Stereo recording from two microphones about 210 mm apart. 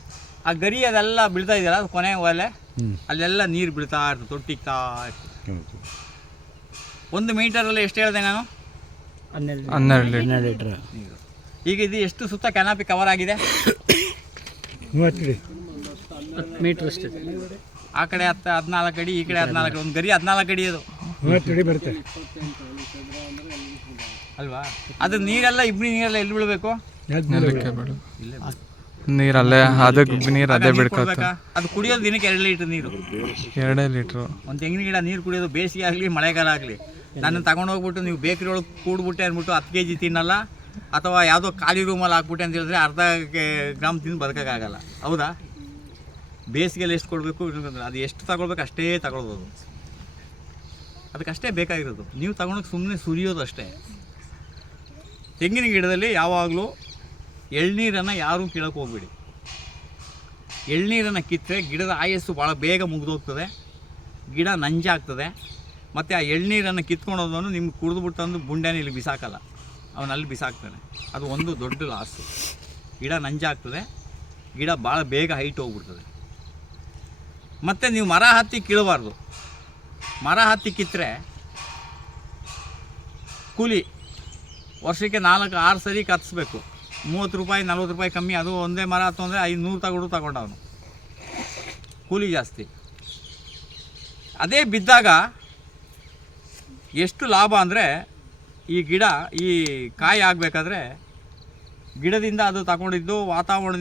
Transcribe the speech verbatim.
ಆ ಗರಿ ಅದೆಲ್ಲ ಬೀಳ್ತಾ ಇದೆಯಲ್ಲ ಅದು ಕೊನೆ ಒಲೆ ಅಲ್ಲೆಲ್ಲ ನೀರು ಬೀಳ್ತಾ ಇರ್ತದೆ, ತೊಟ್ಟಿಗ್ತಾ ಇರ್ತದೆ. ಒಂದು ಮೀಟರಲ್ಲಿ ಎಷ್ಟು ಹೇಳಿದೆ ನಾನು? ಹನ್ನೆರಡು ಹನ್ನೆರಡು ಲೀಟ್ರ್ ನೀರು. ಈಗ ಇದು ಎಷ್ಟು ಸುತ್ತ ಕ್ಯಾನಪಿ ಕವರ್ ಆಗಿದೆ? ಮೂವತ್ತು ಮೀಟ್ರ್ ಅಷ್ಟೇ. ಆ ಕಡೆ ಹತ್ತು ಹದಿನಾಲ್ಕು ಅಡಿ, ಈ ಕಡೆ ಹದಿನಾಲ್ಕು, ಒಂದು ಗರಿ ಹದಿನಾಲ್ಕು ಅಡಿ ಅದು ಮೂವತ್ತು ಅಡಿ ಬರುತ್ತೆ ಅಲ್ವಾ? ಅದು ನೀರೆಲ್ಲ ಇಬ್ಬನಿ ನೀರೆಲ್ಲ ಎಲ್ಲಿ ಬೀಳಬೇಕು? ನೀರಲ್ಲೇ ಅದಕ್ಕೆ ನೀರು ಅದೇ ಬಿಡ್ಕೊತ. ಅದು ಕುಡಿಯೋದು ದಿನಕ್ಕೆ ಎರಡು ಲೀಟ್ರ್ ನೀರು, ಎರಡೇ ಲೀಟ್ರು. ಒಂದು ತೆಂಗಿನ ಗಿಡ ನೀರು ಕುಡಿಯೋದು ಬೇಸಿಗೆ ಆಗಲಿ ಮಳೆಗಾಲ ಆಗಲಿ. ನನ್ನ ತಗೊಂಡು ಹೋಗ್ಬಿಟ್ಟು ನೀವು ಬೇಕ್ರಿ ಒಳಗೆ ಕೂಡ್ಬಿಟ್ಟೆ ಅಂದ್ಬಿಟ್ಟು ಹತ್ತು ಕೆ ಜಿ ತಿನ್ನಲ್ಲ, ಅಥವಾ ಯಾವುದೋ ಖಾಲಿ ರೂಮಲ್ಲಿ ಹಾಕ್ಬಿಟ್ಟೆ ಅಂತ ಹೇಳಿದ್ರೆ ಅರ್ಧ ಗ್ರಾಮ್ ತಿಂದು ಬದುಕೋಕ್ಕಾಗಲ್ಲ. ಹೌದಾ? ಬೇಸಿಗೆಯಲ್ಲಿ ಎಷ್ಟು ಕೊಡಬೇಕು, ಅದು ಎಷ್ಟು ತಗೊಳ್ಬೇಕು ಅಷ್ಟೇ ತಗೊಳ್ಬೋದು. ಅದಕ್ಕಷ್ಟೇ ಬೇಕಾಗಿರೋದು. ನೀವು ತಗೊಂಡೋಗಿ ಸುಮ್ಮನೆ ಸುರಿಯೋದು ಅಷ್ಟೇ. ತೆಂಗಿನ ಗಿಡದಲ್ಲಿ ಯಾವಾಗಲೂ ಎಳ್ನೀರನ್ನು ಯಾರೂ ಕೀಳಕ್ಕೆ ಹೋಗ್ಬೇಡಿ. ಎಳ್ನೀರನ್ನು ಕಿತ್ತರೆ ಗಿಡದ ಆಯಸ್ಸು ಭಾಳ ಬೇಗ ಮುಗಿದೋಗ್ತದೆ, ಗಿಡ ನಂಜಾಗ್ತದೆ. ಮತ್ತು ಆ ಎಳ್ನೀರನ್ನು ಕಿತ್ಕೊಂಡೋದನ್ನು ನಿಮ್ಗೆ ಕುಡಿದ್ಬಿಟ್ಟು ಅಂದು ಬುಂಡೆನ ಇಲ್ಲಿ ಬಿಸಾಕಲ್ಲ, ಅವನಲ್ಲಿ ಬಿಸಾಕ್ತಾನೆ. ಅದು ಒಂದು ದೊಡ್ಡ ಲಾಸು. ಗಿಡ ನಂಜಾಗ್ತದೆ, ಗಿಡ ಭಾಳ ಬೇಗ ಹೈಟ್ ಹೋಗ್ಬಿಡ್ತದೆ. ಮತ್ತು ನೀವು ಮರ ಹತ್ತಿ ಕೀಳಬಾರ್ದು. ಮರ ಹತ್ತಿ ಕಿತ್ತರೆ ಕೂಲಿ ವರ್ಷಕ್ಕೆ ನಾಲ್ಕು ಆರು ಸರಿ ಕತ್ತಿಸ್ಬೇಕು. ಮೂವತ್ತು ರೂಪಾಯಿ ನಲ್ವತ್ತು ರೂಪಾಯಿ ಕಮ್ಮಿ. ಅದು ಒಂದೇ ಮರ ಹತ್ತು ಅಂದರೆ ಐದುನೂರು ತಗೊಂಡು ತಗೊಂಡವನು, ಕೂಲಿ ಜಾಸ್ತಿ. ಅದೇ ಬಿದ್ದಾಗ ಎಷ್ಟು ಲಾಭ ಅಂದರೆ, ಈ ಗಿಡ ಈ ಕಾಯಿ ಆಗಬೇಕಾದ್ರೆ ಗಿಡದಿಂದ ಅದು ತಗೊಂಡಿದ್ದು ವಾತಾವರಣ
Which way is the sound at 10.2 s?
35° right (ahead or behind).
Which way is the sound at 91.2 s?
55° left (ahead or behind).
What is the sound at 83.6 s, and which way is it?
A man's voice, 5° left (ahead or behind).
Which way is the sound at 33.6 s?
Centre (ahead or behind).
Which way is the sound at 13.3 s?
50° right (ahead or behind).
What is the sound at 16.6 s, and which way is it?
Speech, 55° right (ahead or behind).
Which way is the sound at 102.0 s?
5° left (ahead or behind).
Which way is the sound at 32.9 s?
30° left (ahead or behind).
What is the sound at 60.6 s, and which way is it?
A man's voice, 5° left (ahead or behind).